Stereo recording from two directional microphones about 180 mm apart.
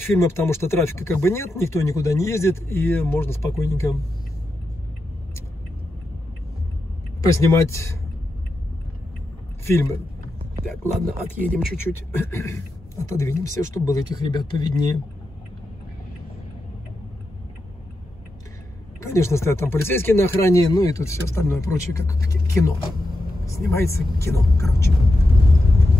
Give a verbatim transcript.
фирмы, потому что трафика как бы нет, никто никуда не ездит, и можно спокойненько поснимать фильмы. Так, ладно, отъедем чуть-чуть, отодвинемся, чтобы было этих ребят повиднее. Конечно, стоят там полицейские на охране, ну и тут все остальное прочее, как кино. Снимается кино, короче.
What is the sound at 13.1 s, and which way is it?
Speech, 15° left (ahead or behind).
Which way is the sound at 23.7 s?
15° left (ahead or behind).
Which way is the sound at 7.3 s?
15° left (ahead or behind).